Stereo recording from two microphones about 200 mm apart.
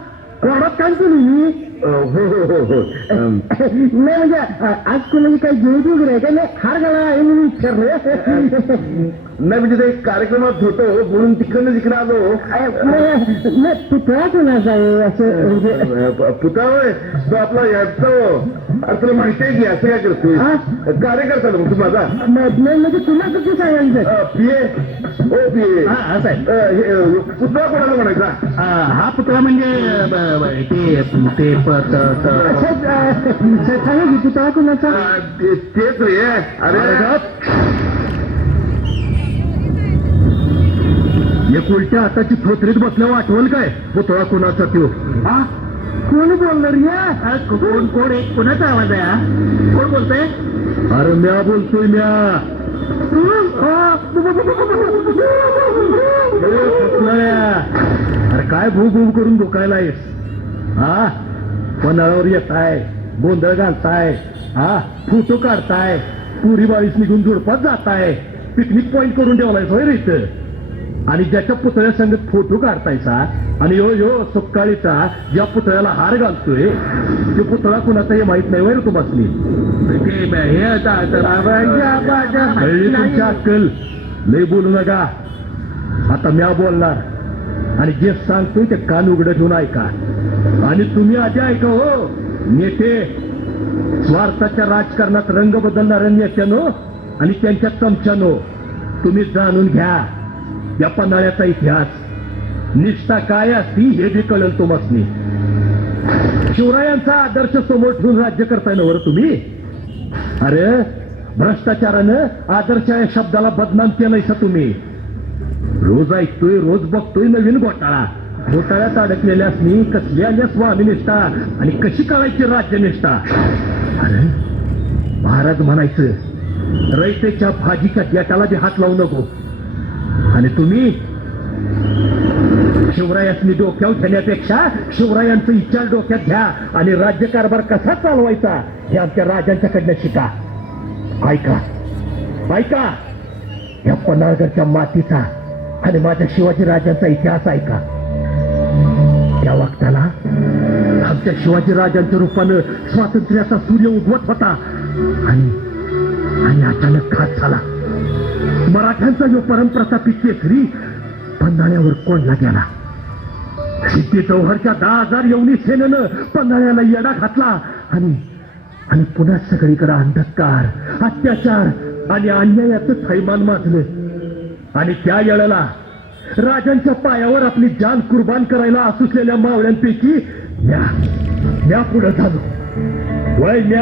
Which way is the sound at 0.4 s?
55° right (ahead or behind).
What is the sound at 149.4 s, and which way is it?
Speech, 55° right (ahead or behind).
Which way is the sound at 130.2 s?
50° right (ahead or behind).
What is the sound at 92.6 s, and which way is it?
Speech, 50° right (ahead or behind).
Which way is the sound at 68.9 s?
50° right (ahead or behind).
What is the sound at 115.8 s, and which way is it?
Speech, 50° right (ahead or behind).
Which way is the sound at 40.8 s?
50° right (ahead or behind).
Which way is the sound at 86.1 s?
55° right (ahead or behind).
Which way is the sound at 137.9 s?
50° right (ahead or behind).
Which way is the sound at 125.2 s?
50° right (ahead or behind).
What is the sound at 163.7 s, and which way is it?
A man's voice, 50° right (ahead or behind).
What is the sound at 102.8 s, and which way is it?
Speech, 50° right (ahead or behind).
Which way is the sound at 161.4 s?
55° right (ahead or behind).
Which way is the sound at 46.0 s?
55° right (ahead or behind).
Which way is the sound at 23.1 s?
55° right (ahead or behind).